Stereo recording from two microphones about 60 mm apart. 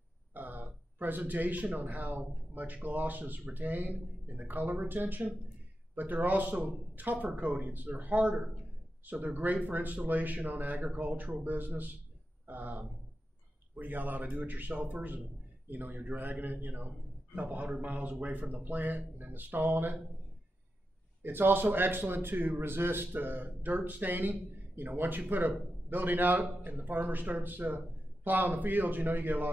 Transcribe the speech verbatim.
uh, presentation on how much gloss is retained in the color retention, but they're also tougher coatings. They're harder, so they're great for installation on agricultural business, um, where you got a lot of do-it-yourselfers, and you know you're dragging it, you know, a couple hundred miles away from the plant and then installing it. It's also excellent to resist uh, dirt staining. You know, once you put a building out and the farmer starts uh, plowing the fields, you know, you get a lot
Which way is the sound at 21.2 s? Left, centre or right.
Right.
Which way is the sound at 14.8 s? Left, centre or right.
Right.